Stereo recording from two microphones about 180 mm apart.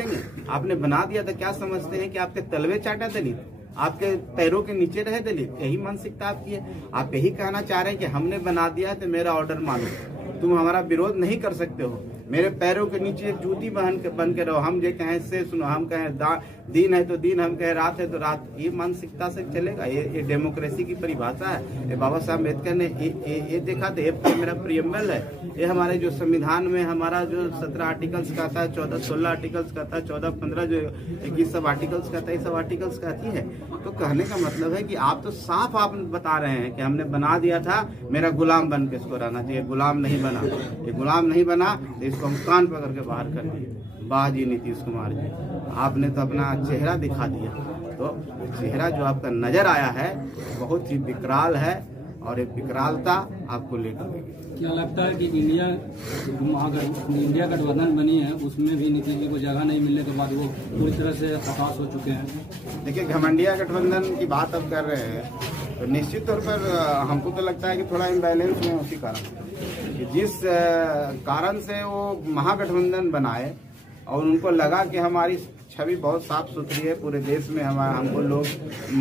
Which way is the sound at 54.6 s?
70° left (ahead or behind).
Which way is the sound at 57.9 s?
70° left (ahead or behind).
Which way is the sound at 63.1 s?
5° left (ahead or behind).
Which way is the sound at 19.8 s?
Centre (ahead or behind).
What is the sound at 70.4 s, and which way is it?
A man's voice, 10° left (ahead or behind).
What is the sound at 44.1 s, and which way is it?
A man's voice, 5° left (ahead or behind).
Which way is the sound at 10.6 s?
Centre (ahead or behind).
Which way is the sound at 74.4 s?
10° left (ahead or behind).